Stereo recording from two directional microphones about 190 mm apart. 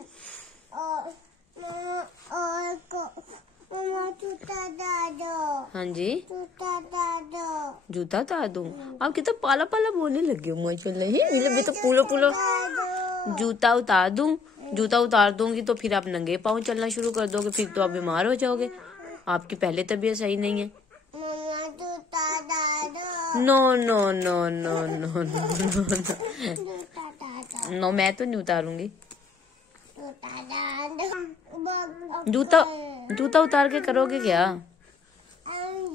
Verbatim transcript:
हाँ जी, जूता उतार दो। आप कितना पाला पाला बोलने लगे हो माशाल्लाह। मैं तो पूलो पूलो जूता उतार दूं, जूता उतार दूंगी तो फिर आप नंगे पाँव चलना शुरू कर दोगे, फिर तो आप बीमार हो जाओगे। आपकी पहले तबीयत सही नहीं है। No no no no no no no मैं तो नहीं उतारूंगी। जूता जूता उतार के करोगे क्या?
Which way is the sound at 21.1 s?
25° right (ahead or behind).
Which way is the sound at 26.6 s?
30° right (ahead or behind).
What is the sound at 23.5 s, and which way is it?
Speech, 10° right (ahead or behind).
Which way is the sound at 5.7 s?
5° left (ahead or behind).